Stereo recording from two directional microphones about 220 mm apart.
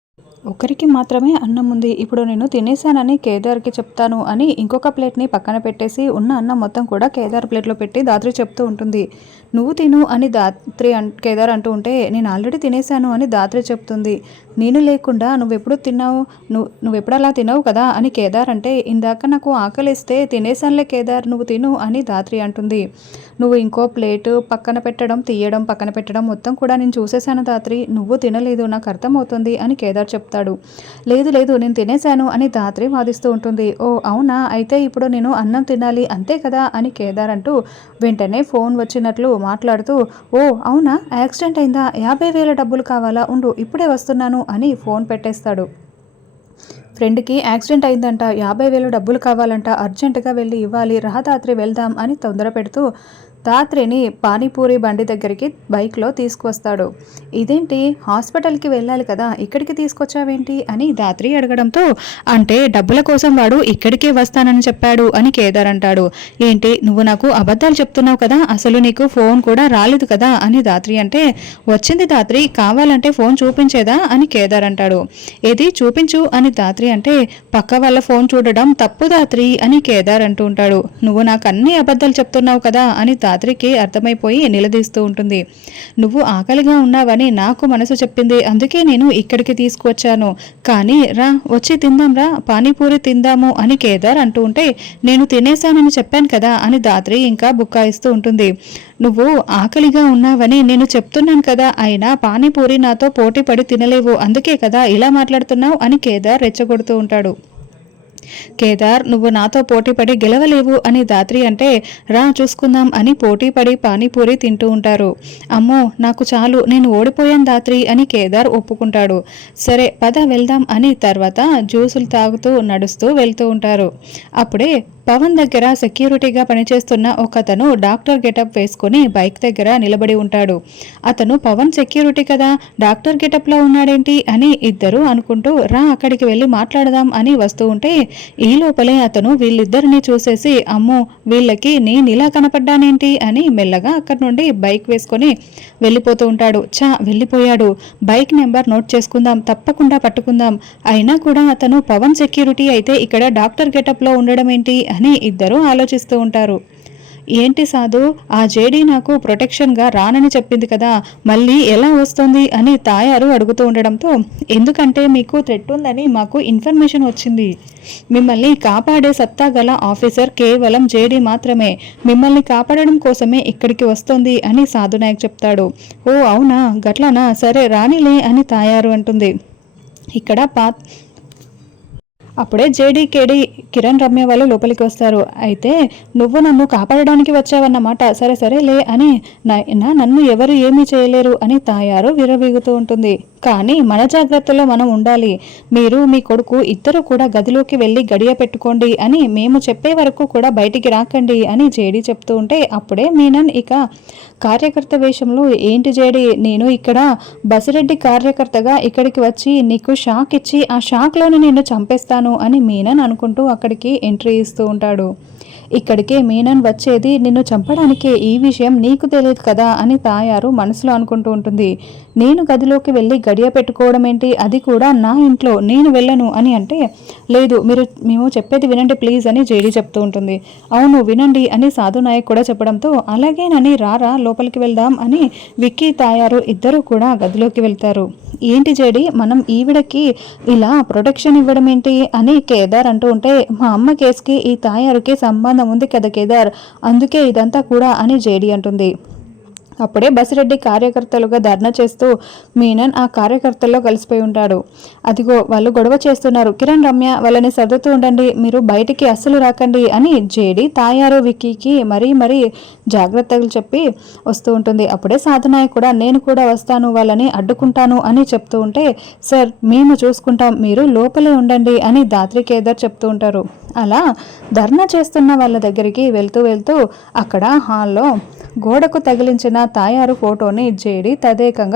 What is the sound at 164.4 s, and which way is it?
Speech, 40° left (ahead or behind).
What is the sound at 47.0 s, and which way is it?
A woman's voice, 25° left (ahead or behind).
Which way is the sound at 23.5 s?
25° left (ahead or behind).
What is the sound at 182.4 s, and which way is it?
Speech, 40° left (ahead or behind).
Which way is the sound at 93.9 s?
35° left (ahead or behind).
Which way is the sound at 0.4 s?
30° left (ahead or behind).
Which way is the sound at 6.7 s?
25° left (ahead or behind).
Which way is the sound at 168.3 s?
40° left (ahead or behind).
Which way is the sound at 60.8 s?
30° left (ahead or behind).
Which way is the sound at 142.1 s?
35° left (ahead or behind).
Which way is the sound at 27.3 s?
25° left (ahead or behind).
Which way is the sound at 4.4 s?
Centre (ahead or behind).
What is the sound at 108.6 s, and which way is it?
Speech, 40° left (ahead or behind).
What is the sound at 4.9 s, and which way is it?
Speech, 25° left (ahead or behind).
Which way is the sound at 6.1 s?
5° left (ahead or behind).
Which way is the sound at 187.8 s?
35° left (ahead or behind).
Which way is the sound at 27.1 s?
5° left (ahead or behind).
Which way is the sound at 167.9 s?
25° left (ahead or behind).